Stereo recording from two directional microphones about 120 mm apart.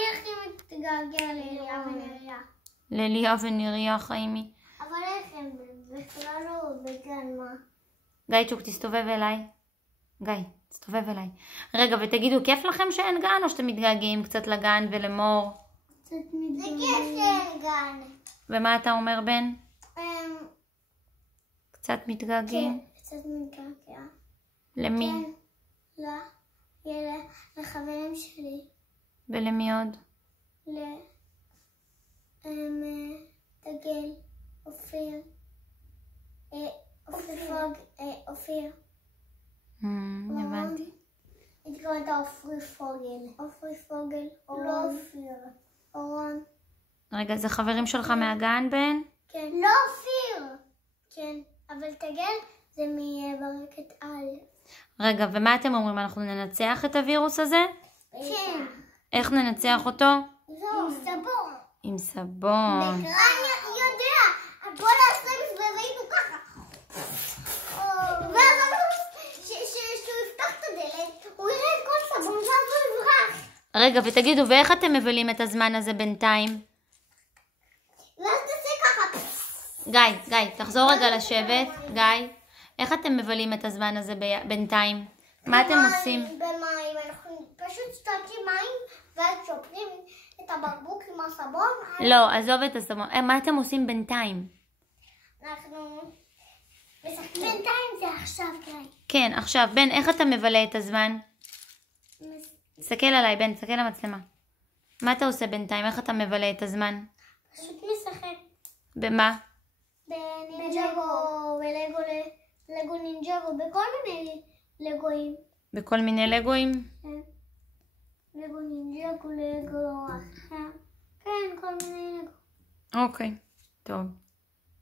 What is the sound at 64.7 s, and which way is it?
Children playing, 25° right (ahead or behind).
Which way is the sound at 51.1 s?
10° left (ahead or behind).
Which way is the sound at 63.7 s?
20° right (ahead or behind).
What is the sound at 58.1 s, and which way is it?
A child's voice, 25° left (ahead or behind).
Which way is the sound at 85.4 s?
20° right (ahead or behind).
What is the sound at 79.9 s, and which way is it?
A woman's voice, 5° left (ahead or behind).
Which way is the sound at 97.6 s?
40° left (ahead or behind).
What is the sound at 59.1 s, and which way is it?
Child singing, 10° left (ahead or behind).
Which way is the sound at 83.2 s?
Centre (ahead or behind).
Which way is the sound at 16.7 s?
30° right (ahead or behind).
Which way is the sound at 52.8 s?
10° left (ahead or behind).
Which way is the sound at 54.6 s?
Centre (ahead or behind).